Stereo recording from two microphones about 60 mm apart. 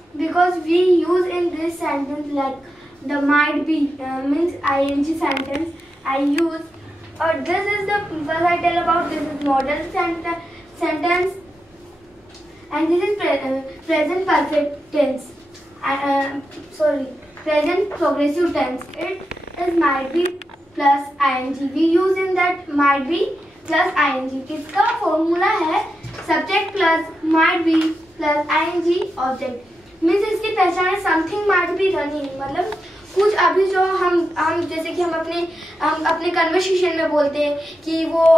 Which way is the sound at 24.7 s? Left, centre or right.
Right.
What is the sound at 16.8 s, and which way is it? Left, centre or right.
A woman's voice, centre.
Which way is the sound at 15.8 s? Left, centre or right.
Centre.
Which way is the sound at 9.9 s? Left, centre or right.
Centre.